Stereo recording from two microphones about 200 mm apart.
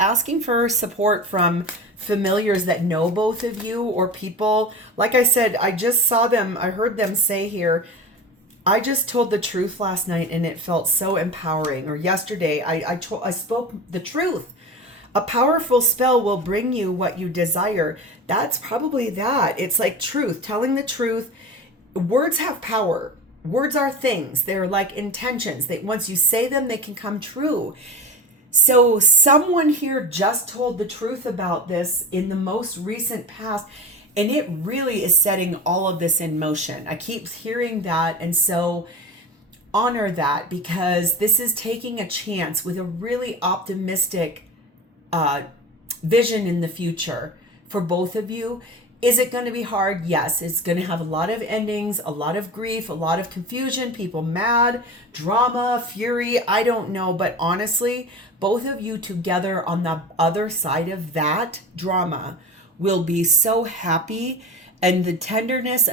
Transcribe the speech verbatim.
asking for support from familiars that know both of you, or people, like I said, I just saw them, I heard them say here, I just told the truth last night and it felt so empowering. Or yesterday, I I, to- I spoke the truth. A powerful spell will bring you what you desire. That's probably that. It's like truth, telling the truth. Words have power. Words are things. They're like intentions. That once you say them, they can come true. So someone here just told the truth about this in the most recent past, and it really is setting all of this in motion. I keep hearing that, and so honor that, because this is taking a chance with a really optimistic uh, vision in the future for both of you. Is it going to be hard? Yes, it's going to have a lot of endings, a lot of grief, a lot of confusion, people mad, drama, fury, I don't know. But honestly, both of you together on the other side of that drama will be so happy, and the tenderness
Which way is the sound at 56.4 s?
25° right (ahead or behind).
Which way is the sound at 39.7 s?
20° right (ahead or behind).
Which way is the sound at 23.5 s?
25° right (ahead or behind).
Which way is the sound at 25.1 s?
25° right (ahead or behind).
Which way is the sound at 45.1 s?
30° right (ahead or behind).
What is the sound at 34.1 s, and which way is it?
Speech, 35° right (ahead or behind).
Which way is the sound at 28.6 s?
40° right (ahead or behind).